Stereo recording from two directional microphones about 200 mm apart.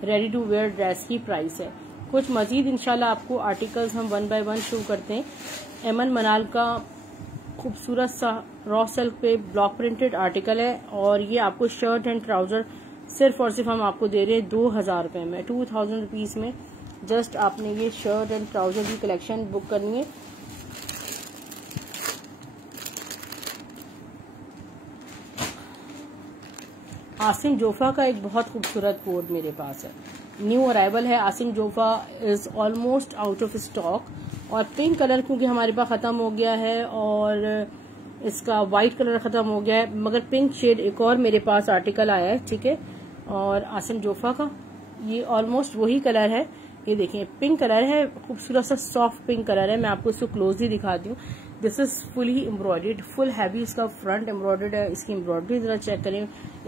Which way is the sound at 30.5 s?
15° right (ahead or behind).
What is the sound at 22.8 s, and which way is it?
Crushing, 50° right (ahead or behind).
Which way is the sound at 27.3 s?
10° right (ahead or behind).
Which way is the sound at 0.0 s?
10° right (ahead or behind).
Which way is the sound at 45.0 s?
10° right (ahead or behind).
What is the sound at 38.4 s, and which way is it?
A woman's voice, 15° right (ahead or behind).